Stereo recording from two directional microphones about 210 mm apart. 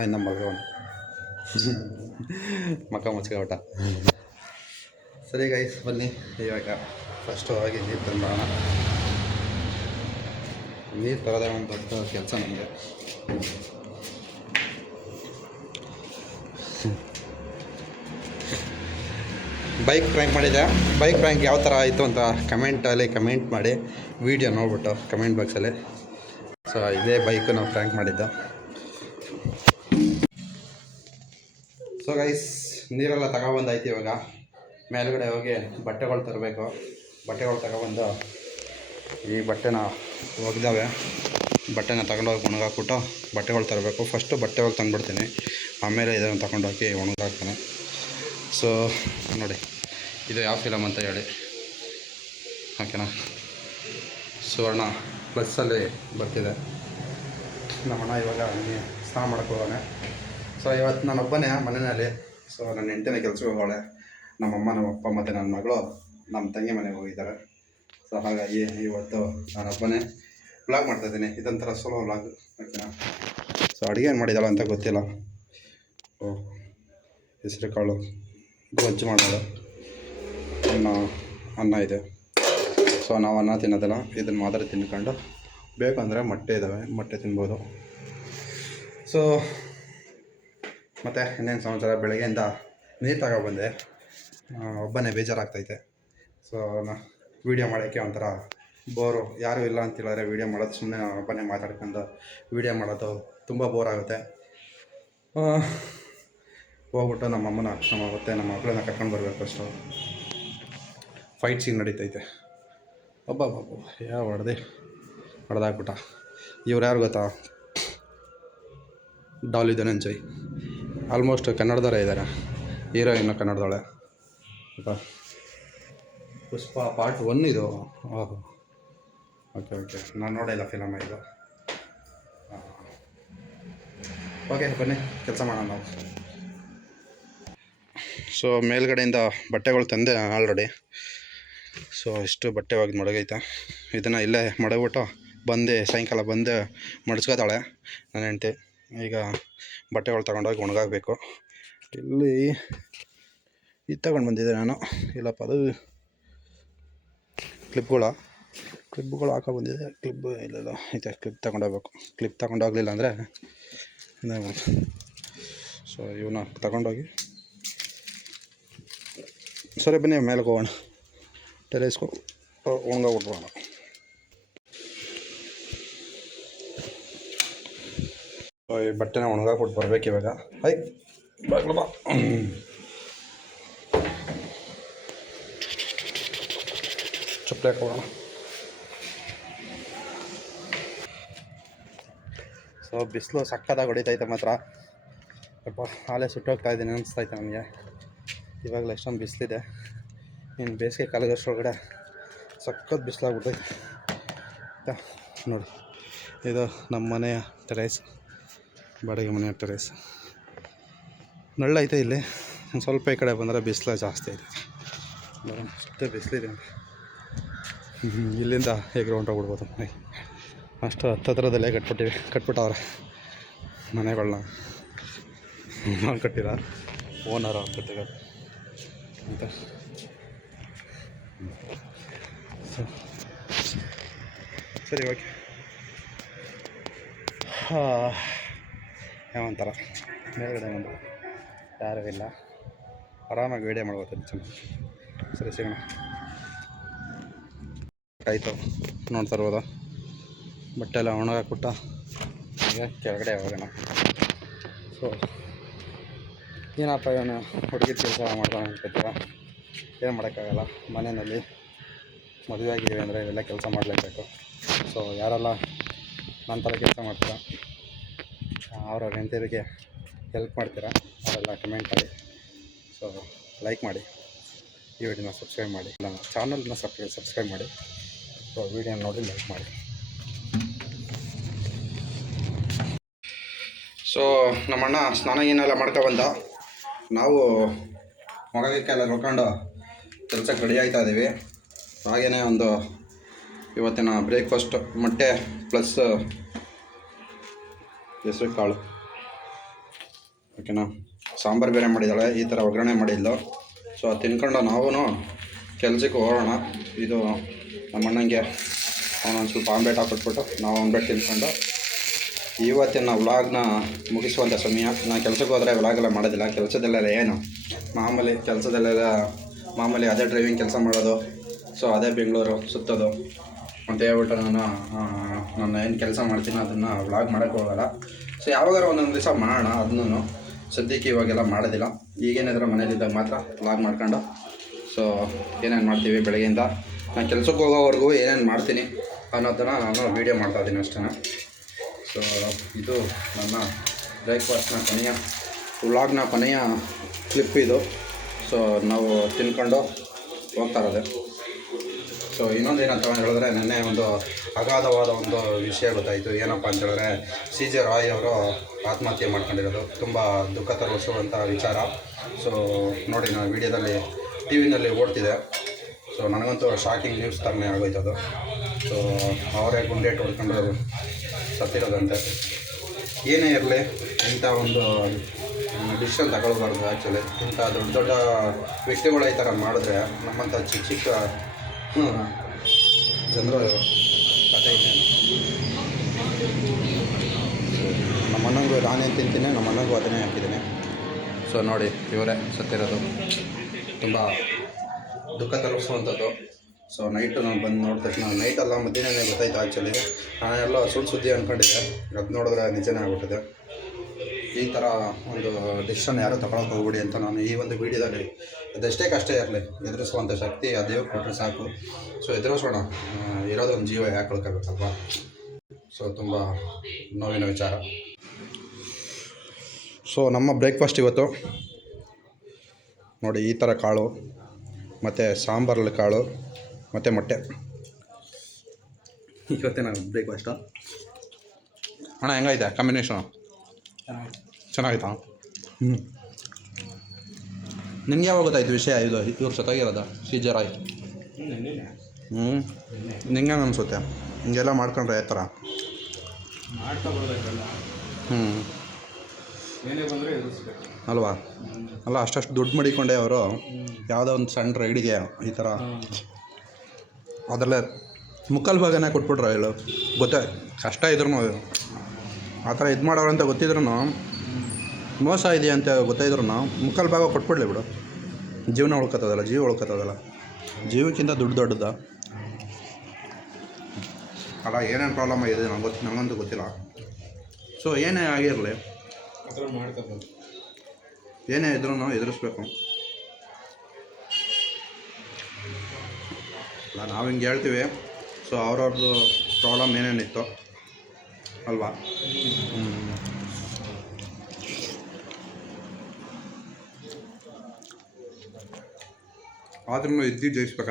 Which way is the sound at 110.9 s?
5° right (ahead or behind).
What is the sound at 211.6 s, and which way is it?
Speech, 5° left (ahead or behind).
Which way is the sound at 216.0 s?
5° left (ahead or behind).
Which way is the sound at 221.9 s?
10° right (ahead or behind).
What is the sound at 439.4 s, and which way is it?
A man's voice, 30° right (ahead or behind).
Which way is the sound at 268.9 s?
15° left (ahead or behind).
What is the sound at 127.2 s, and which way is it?
Speech, 35° left (ahead or behind).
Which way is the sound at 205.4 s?
45° right (ahead or behind).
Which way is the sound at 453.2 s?
25° right (ahead or behind).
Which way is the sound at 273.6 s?
10° left (ahead or behind).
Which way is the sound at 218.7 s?
Centre (ahead or behind).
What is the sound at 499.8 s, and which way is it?
A man's voice, centre (ahead or behind).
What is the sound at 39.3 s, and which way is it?
Speech, 10° left (ahead or behind).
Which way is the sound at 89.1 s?
5° right (ahead or behind).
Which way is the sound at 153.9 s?
10° right (ahead or behind).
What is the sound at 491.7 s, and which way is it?
A man's voice, centre (ahead or behind).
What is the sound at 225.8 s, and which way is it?
A man's voice, 5° left (ahead or behind).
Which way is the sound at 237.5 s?
10° left (ahead or behind).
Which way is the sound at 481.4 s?
5° left (ahead or behind).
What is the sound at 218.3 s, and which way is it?
A man's voice, 15° left (ahead or behind).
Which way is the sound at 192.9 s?
10° left (ahead or behind).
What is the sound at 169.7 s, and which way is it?
Speech, 10° right (ahead or behind).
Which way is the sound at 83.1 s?
5° left (ahead or behind).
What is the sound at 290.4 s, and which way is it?
Speech, 15° left (ahead or behind).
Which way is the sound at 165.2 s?
5° right (ahead or behind).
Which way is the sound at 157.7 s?
10° left (ahead or behind).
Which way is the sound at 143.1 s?
10° left (ahead or behind).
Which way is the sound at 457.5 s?
5° right (ahead or behind).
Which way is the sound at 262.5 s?
15° left (ahead or behind).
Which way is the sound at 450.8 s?
10° right (ahead or behind).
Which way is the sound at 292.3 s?
25° left (ahead or behind).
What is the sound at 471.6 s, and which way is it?
A man's voice, 10° right (ahead or behind).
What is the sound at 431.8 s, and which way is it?
Speech, 5° right (ahead or behind).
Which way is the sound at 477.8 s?
5° left (ahead or behind).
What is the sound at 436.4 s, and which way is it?
Squish, 15° right (ahead or behind).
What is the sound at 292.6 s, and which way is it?
A man's voice, 10° left (ahead or behind).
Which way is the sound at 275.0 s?
5° left (ahead or behind).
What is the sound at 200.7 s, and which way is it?
Speech, 15° left (ahead or behind).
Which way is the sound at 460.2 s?
5° right (ahead or behind).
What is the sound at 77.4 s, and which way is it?
Speech, 15° left (ahead or behind).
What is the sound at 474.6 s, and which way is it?
Speech, 5° left (ahead or behind).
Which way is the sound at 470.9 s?
25° right (ahead or behind).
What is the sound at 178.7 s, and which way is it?
Speech, 5° left (ahead or behind).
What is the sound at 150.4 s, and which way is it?
Speech, 5° right (ahead or behind).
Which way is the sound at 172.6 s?
10° right (ahead or behind).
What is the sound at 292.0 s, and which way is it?
Speech, 50° left (ahead or behind).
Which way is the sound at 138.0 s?
5° left (ahead or behind).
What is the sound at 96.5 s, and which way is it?
Speech, 10° left (ahead or behind).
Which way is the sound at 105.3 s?
5° left (ahead or behind).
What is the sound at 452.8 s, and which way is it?
Speech, 20° right (ahead or behind).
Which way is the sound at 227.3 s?
5° right (ahead or behind).